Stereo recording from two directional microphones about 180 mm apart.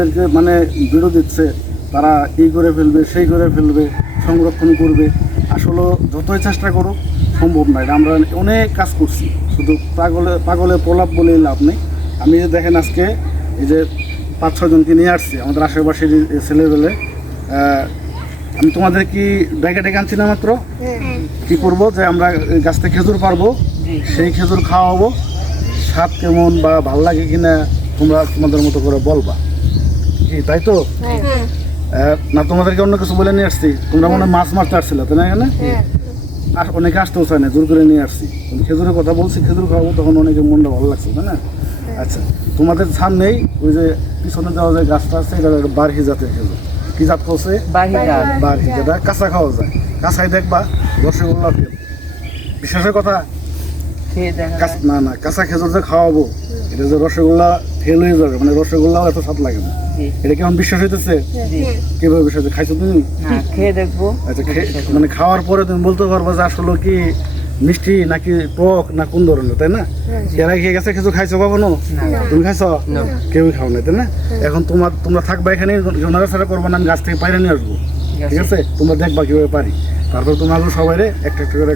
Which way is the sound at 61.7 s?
10° right (ahead or behind).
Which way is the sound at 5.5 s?
10° right (ahead or behind).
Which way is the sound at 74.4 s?
5° left (ahead or behind).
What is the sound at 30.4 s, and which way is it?
Speech, 5° right (ahead or behind).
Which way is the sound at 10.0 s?
15° right (ahead or behind).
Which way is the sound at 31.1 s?
15° right (ahead or behind).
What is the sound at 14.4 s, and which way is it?
Speech, 5° right (ahead or behind).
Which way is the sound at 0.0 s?
10° right (ahead or behind).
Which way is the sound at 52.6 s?
15° right (ahead or behind).